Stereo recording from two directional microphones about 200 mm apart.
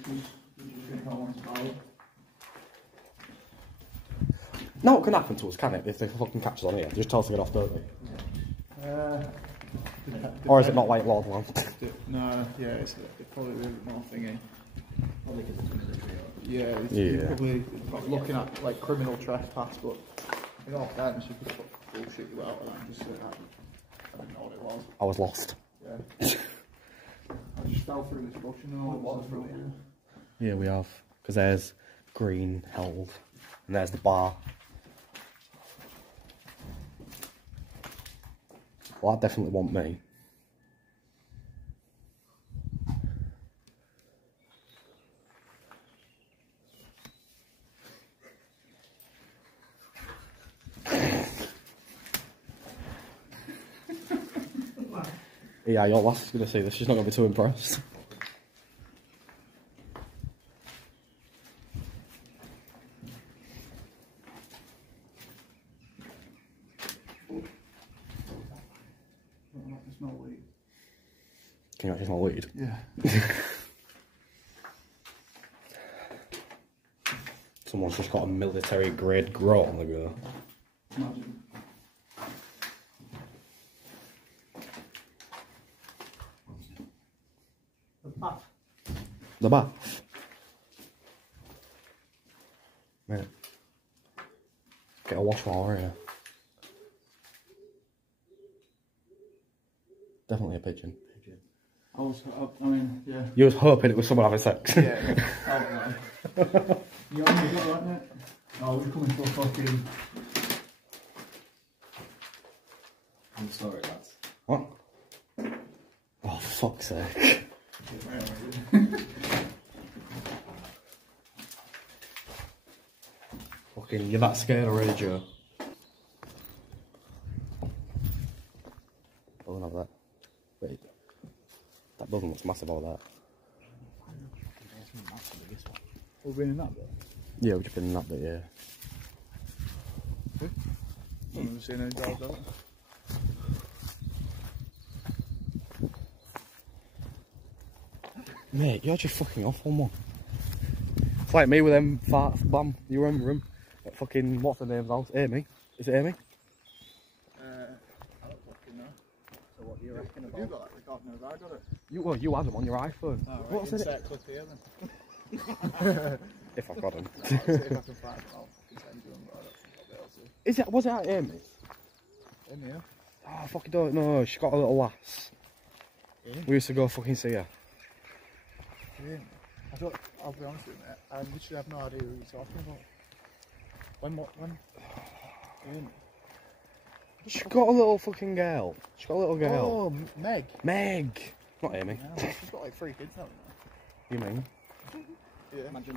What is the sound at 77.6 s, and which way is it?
Speech, 30° right (ahead or behind).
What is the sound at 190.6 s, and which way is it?
Speech, centre (ahead or behind).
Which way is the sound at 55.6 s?
15° right (ahead or behind).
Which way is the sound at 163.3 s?
35° left (ahead or behind).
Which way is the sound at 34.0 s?
20° right (ahead or behind).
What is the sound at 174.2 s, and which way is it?
Speech, 5° left (ahead or behind).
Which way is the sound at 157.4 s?
60° right (ahead or behind).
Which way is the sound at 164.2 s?
30° left (ahead or behind).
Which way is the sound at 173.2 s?
5° left (ahead or behind).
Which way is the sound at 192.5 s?
15° left (ahead or behind).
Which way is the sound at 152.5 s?
5° right (ahead or behind).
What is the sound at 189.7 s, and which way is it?
Speech, 25° left (ahead or behind).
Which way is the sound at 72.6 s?
Centre (ahead or behind).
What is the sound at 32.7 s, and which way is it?
Speech, 5° right (ahead or behind).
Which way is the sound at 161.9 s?
Centre (ahead or behind).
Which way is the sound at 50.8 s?
10° right (ahead or behind).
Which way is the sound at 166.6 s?
10° left (ahead or behind).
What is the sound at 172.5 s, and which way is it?
Speech, 25° left (ahead or behind).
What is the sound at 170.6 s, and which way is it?
Speech, centre (ahead or behind).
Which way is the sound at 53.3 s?
40° right (ahead or behind).